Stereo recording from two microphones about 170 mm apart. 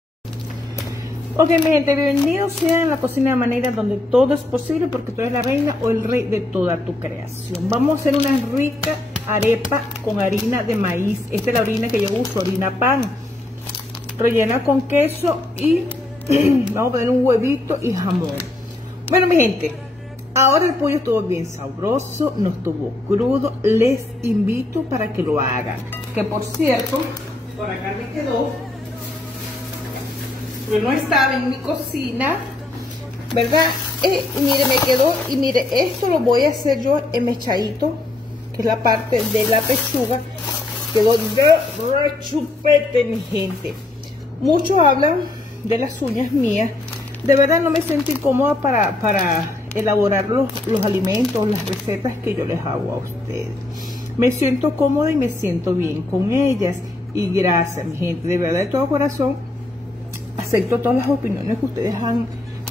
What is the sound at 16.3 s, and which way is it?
Speech, 15° right (ahead or behind).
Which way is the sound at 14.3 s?
15° right (ahead or behind).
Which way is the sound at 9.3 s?
15° right (ahead or behind).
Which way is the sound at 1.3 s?
15° right (ahead or behind).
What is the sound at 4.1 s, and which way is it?
Speech, 5° right (ahead or behind).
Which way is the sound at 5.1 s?
15° right (ahead or behind).